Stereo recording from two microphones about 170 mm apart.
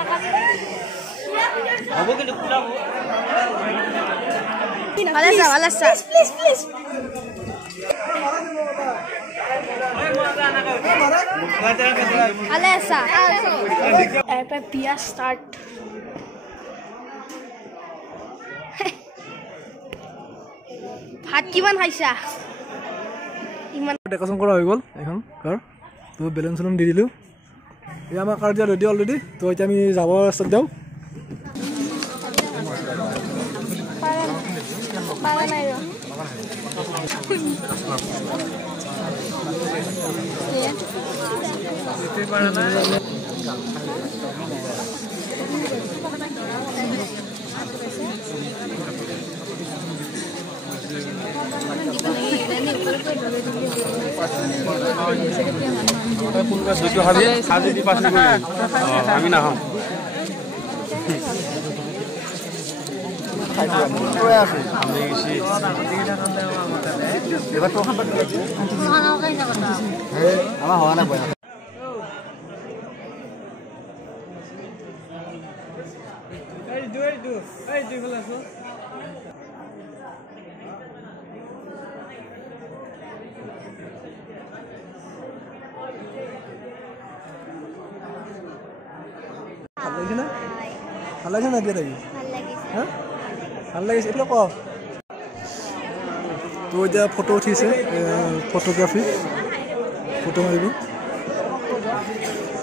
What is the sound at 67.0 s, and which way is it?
Speech, 15° left (ahead or behind).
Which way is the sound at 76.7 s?
70° left (ahead or behind).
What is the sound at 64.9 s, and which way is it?
Speech, 10° left (ahead or behind).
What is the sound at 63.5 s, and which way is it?
Speech, 15° left (ahead or behind).